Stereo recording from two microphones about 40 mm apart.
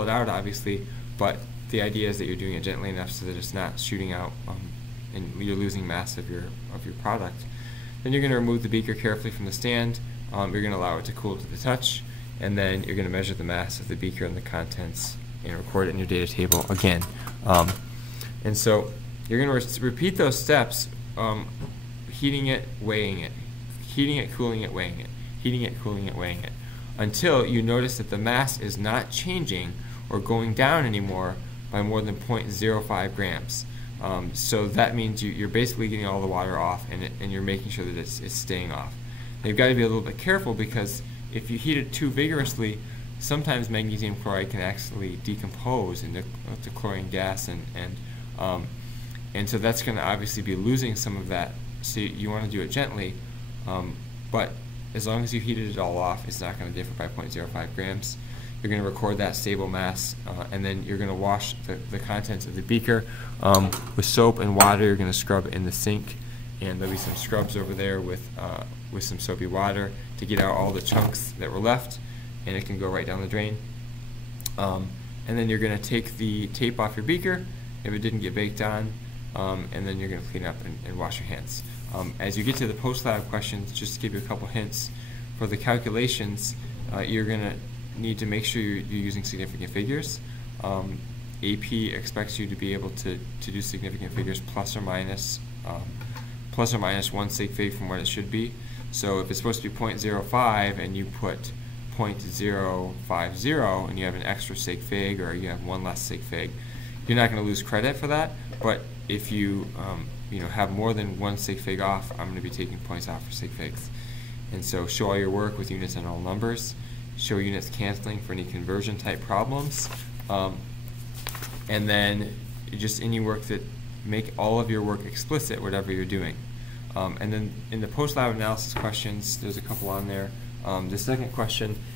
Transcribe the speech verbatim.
it out, obviously, but the idea is that you're doing it gently enough so that it's not shooting out um, and you're losing mass of your of your product. Then you're going to remove the beaker carefully from the stand. Um, you're going to allow it to cool to the touch, and then you're going to measure the mass of the beaker and the contents and record it in your data table again. Um, and so you're going to re repeat those steps, um, heating it, weighing it, heating it, cooling it, weighing it, heating it, cooling it, weighing it, until you notice that the mass is not changing or going down anymore by more than zero point zero five grams. Um, so that means you, you're basically getting all the water off, and, it, and you're making sure that it's, it's staying off. Now you've got to be a little bit careful, because if you heat it too vigorously, sometimes magnesium chloride can actually decompose into to chlorine gas, and and um, and so that's going to obviously be losing some of that. So you, you want to do it gently, um, but as long as you heated it all off, it's not going to differ by zero point zero five grams. You're going to record that stable mass, uh, and then you're going to wash the, the contents of the beaker um, with soap and water. You're going to scrub in the sink, and there'll be some scrubs over there with uh, with some soapy water to get out all the chunks that were left, and it can go right down the drain. Um, and then you're going to take the tape off your beaker if it didn't get baked on, um, and then you're going to clean up and, and wash your hands. Um, as you get to the post-lab questions, just to give you a couple hints, for the calculations, uh, you're going to need to make sure you're, you're using significant figures. Um, A P expects you to be able to, to do significant figures plus or minus um, plus or minus one sig fig from what it should be. So if it's supposed to be zero point zero five and you put zero point zero five zero and you have an extra sig fig, or you have one less sig fig, you're not going to lose credit for that. But if you um, you know have more than one sig fig off, I'm going to be taking points off for sig figs. And so show all your work with units and all numbers. Show units canceling for any conversion type problems, um, and then just any work that make all of your work explicit, whatever you're doing. Um, and then in the post-lab analysis questions, there's a couple on there. Um, the second question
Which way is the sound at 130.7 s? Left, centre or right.
Left.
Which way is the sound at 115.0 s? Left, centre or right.
Left.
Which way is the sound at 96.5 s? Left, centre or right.
Left.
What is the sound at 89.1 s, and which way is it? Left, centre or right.
Speech, left.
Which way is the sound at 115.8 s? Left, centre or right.
Left.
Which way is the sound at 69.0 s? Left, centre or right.
Left.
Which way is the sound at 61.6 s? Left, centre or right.
Left.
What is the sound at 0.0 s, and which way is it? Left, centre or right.
Speech, left.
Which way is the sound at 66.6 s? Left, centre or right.
Left.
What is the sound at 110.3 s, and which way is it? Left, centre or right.
Speech, left.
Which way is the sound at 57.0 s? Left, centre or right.
Left.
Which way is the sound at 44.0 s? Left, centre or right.
Left.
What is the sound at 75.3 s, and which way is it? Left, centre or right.
Speech, left.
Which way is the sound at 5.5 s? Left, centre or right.
Left.